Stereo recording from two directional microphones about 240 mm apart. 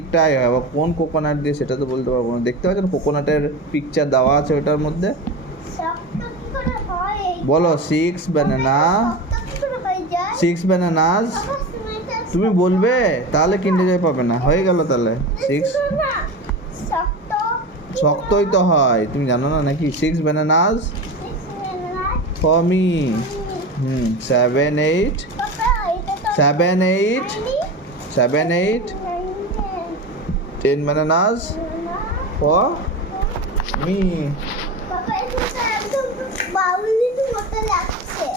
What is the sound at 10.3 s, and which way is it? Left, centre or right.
Speech, left.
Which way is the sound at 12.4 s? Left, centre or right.
Left.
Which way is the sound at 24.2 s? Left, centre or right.
Left.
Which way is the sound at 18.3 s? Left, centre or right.
Left.